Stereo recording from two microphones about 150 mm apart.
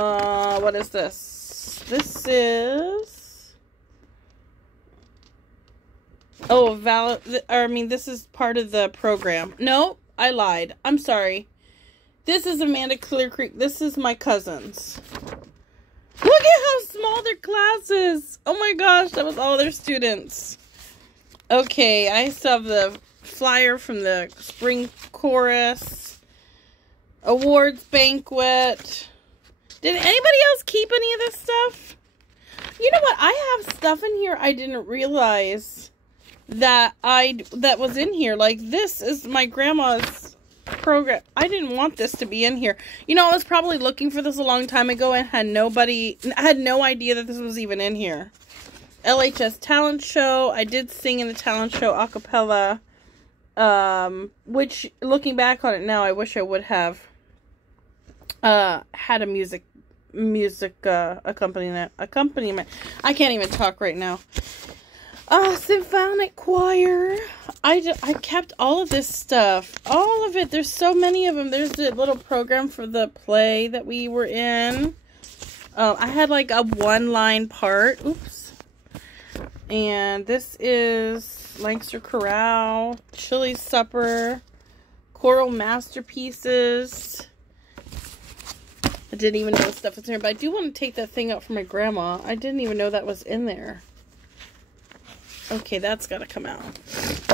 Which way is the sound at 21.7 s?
15° left (ahead or behind).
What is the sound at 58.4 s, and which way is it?
A woman's voice, 20° left (ahead or behind).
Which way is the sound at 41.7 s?
20° left (ahead or behind).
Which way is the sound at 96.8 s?
25° left (ahead or behind).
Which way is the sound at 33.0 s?
25° left (ahead or behind).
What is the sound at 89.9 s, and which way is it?
Speech, 20° left (ahead or behind).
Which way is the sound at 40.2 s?
20° left (ahead or behind).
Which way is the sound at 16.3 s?
20° left (ahead or behind).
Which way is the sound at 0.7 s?
25° left (ahead or behind).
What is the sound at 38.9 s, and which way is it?
Speech, 20° left (ahead or behind).